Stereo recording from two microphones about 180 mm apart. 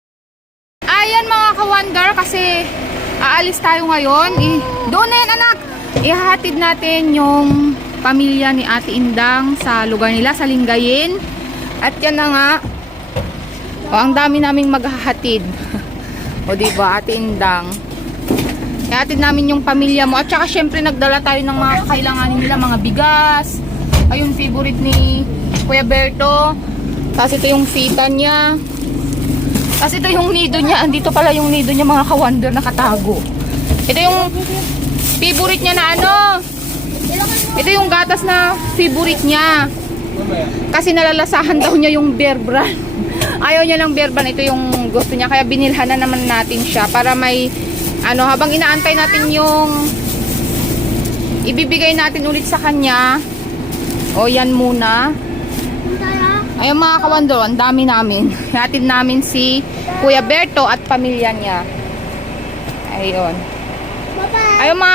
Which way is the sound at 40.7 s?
Centre (ahead or behind).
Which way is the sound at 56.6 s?
25° left (ahead or behind).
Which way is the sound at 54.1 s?
10° left (ahead or behind).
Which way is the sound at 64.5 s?
5° left (ahead or behind).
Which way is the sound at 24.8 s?
15° left (ahead or behind).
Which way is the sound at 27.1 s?
25° right (ahead or behind).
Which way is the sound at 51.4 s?
5° right (ahead or behind).